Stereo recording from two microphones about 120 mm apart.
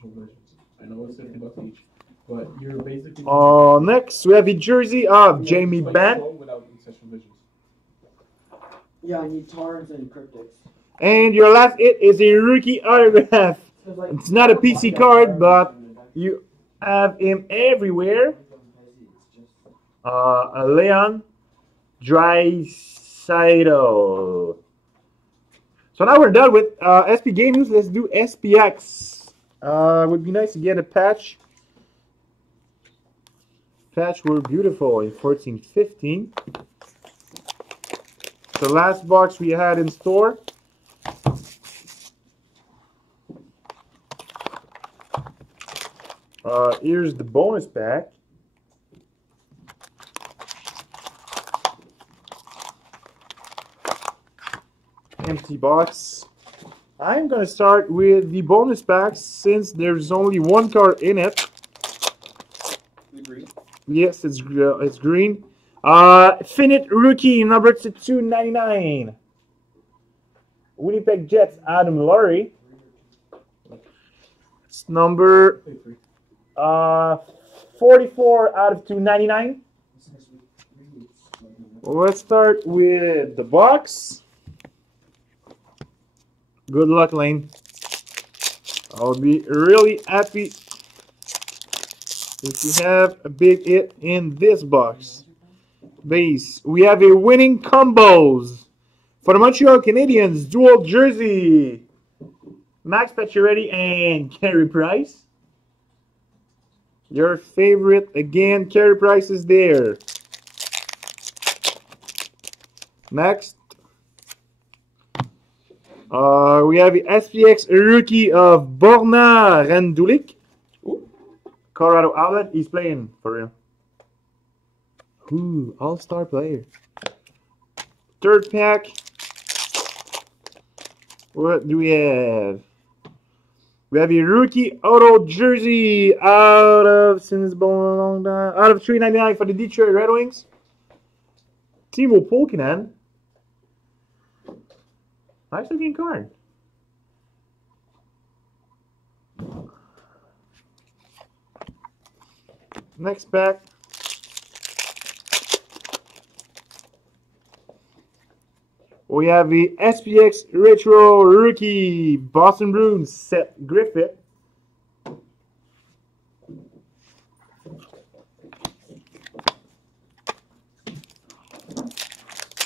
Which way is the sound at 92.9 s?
10° right (ahead or behind).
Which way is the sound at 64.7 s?
10° right (ahead or behind).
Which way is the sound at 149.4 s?
30° left (ahead or behind).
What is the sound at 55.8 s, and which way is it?
Speech, 30° right (ahead or behind).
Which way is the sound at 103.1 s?
10° right (ahead or behind).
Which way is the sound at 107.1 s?
15° right (ahead or behind).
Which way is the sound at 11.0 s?
20° right (ahead or behind).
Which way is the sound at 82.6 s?
45° right (ahead or behind).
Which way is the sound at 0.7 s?
40° left (ahead or behind).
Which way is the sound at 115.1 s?
Centre (ahead or behind).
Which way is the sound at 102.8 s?
10° right (ahead or behind).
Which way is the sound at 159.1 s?
15° right (ahead or behind).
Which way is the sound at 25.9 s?
15° right (ahead or behind).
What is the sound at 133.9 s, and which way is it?
A man's voice, 15° right (ahead or behind).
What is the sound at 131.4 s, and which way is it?
A man's voice, 15° right (ahead or behind).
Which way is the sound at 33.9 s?
10° right (ahead or behind).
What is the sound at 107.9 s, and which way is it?
Speech, 15° right (ahead or behind).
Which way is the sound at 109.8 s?
Centre (ahead or behind).